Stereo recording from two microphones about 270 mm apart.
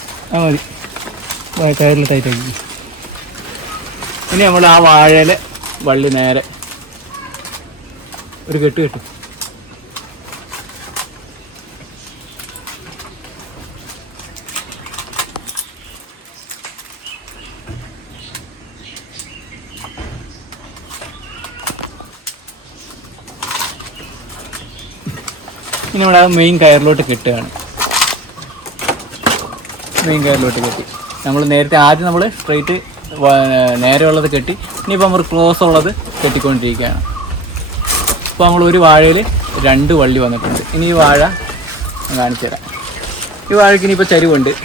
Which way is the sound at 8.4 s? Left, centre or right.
Right.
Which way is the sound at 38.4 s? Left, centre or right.
Centre.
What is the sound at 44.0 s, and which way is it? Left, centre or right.
Speech, centre.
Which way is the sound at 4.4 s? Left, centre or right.
Right.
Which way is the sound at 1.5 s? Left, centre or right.
Right.